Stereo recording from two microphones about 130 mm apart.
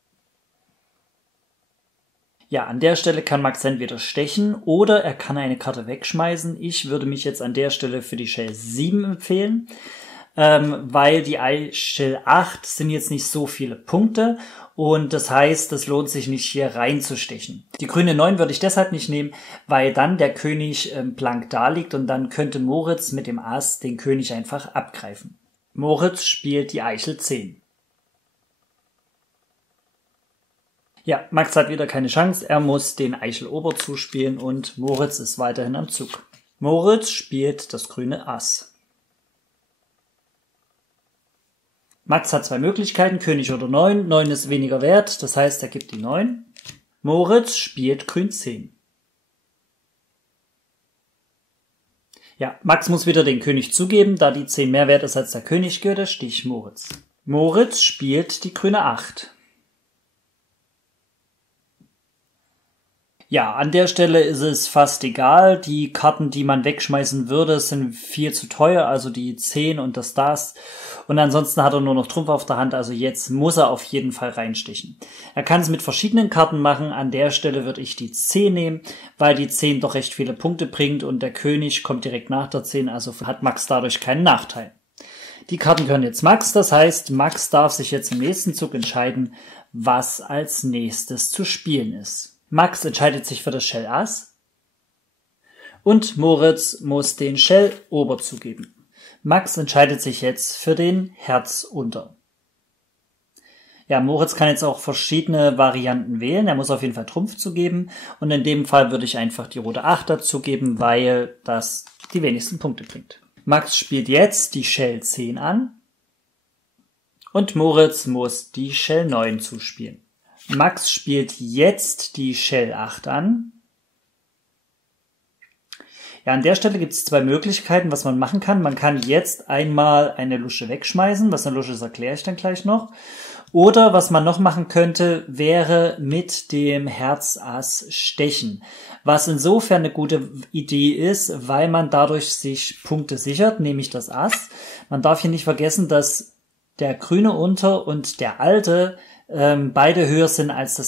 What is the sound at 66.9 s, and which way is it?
Speech, 35° right (ahead or behind).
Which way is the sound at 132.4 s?
40° right (ahead or behind).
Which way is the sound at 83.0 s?
30° right (ahead or behind).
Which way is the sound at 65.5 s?
55° right (ahead or behind).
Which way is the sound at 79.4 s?
25° right (ahead or behind).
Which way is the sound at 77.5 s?
70° right (ahead or behind).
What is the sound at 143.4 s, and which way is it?
Speech, 30° right (ahead or behind).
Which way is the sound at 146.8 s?
20° right (ahead or behind).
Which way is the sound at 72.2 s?
20° right (ahead or behind).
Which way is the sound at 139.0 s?
20° right (ahead or behind).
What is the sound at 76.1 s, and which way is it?
Speech, 15° right (ahead or behind).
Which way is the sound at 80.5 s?
60° right (ahead or behind).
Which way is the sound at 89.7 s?
15° right (ahead or behind).